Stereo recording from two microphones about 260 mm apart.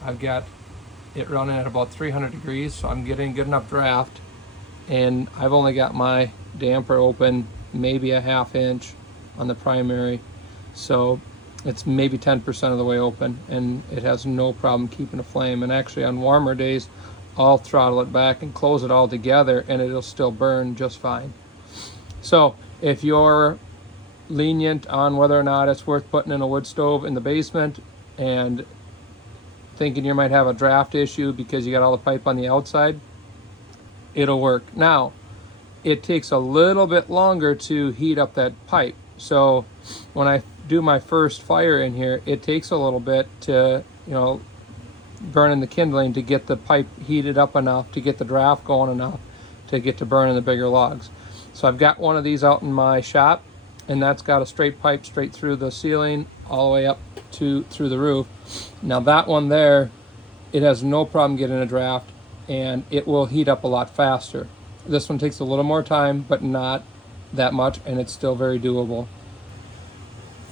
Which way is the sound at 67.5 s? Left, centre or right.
Centre.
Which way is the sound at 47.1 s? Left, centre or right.
Centre.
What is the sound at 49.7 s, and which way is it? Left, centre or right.
Speech, right.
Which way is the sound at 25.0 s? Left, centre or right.
Left.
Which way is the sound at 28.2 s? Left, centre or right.
Right.